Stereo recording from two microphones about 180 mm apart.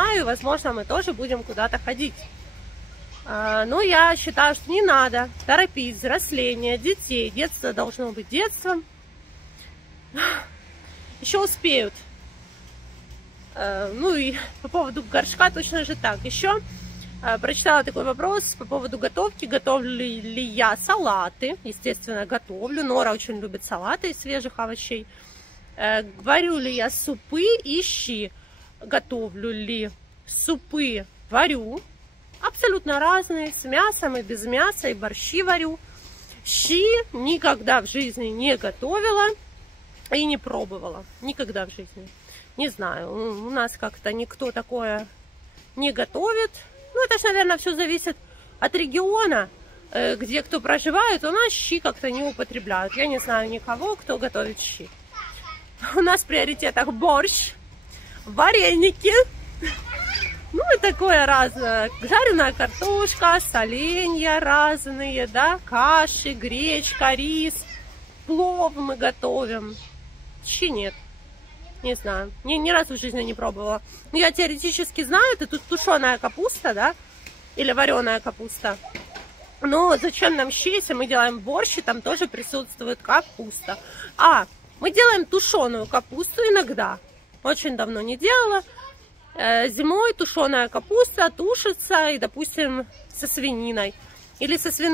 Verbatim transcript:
И, возможно, мы тоже будем куда-то ходить. Но я считаю, что не надо торопить взросление детей. Детство должно быть детством. Еще успеют. Ну и по поводу горшка точно же так. Еще прочитала такой вопрос по поводу готовки. Готовлю ли я салаты? Естественно, готовлю. Нора очень любит салаты из свежих овощей. Варю ли я супы и щи? Готовлю ли супы? Варю. Абсолютно разные, с мясом и без мяса, и борщи варю. Щи никогда в жизни не готовила и не пробовала. Никогда в жизни. Не знаю, у нас как-то никто такое не готовит. Ну, это же, наверное, все зависит от региона, где кто проживает. У нас щи как-то не употребляют. Я не знаю никого, кто готовит щи. У нас в приоритетах борщ, вареники. Ну и такое разное. Жареная картошка, соленья разные, да, каши, гречка, рис, плов мы готовим. Щи нет. Не знаю. Ни, ни разу в жизни не пробовала. Но я теоретически знаю, это тут тушеная капуста, да, или вареная капуста. Но зачем нам щи, если мы делаем борщ, и там тоже присутствует капуста. А, мы делаем тушеную капусту иногда. Очень давно не делала. Зимой тушеная капуста тушится, и, допустим, со свининой или со свиной.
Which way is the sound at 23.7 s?
5° left (ahead or behind).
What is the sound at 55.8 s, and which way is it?
Speech, 10° left (ahead or behind).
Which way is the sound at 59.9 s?
35° left (ahead or behind).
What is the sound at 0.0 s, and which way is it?
Speech, 10° left (ahead or behind).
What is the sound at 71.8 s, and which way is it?
Speech, 10° left (ahead or behind).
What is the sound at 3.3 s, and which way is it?
Speech, 5° left (ahead or behind).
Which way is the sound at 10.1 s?
10° left (ahead or behind).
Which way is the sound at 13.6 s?
10° left (ahead or behind).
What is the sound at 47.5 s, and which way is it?
Speech, 10° left (ahead or behind).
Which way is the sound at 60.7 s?
10° left (ahead or behind).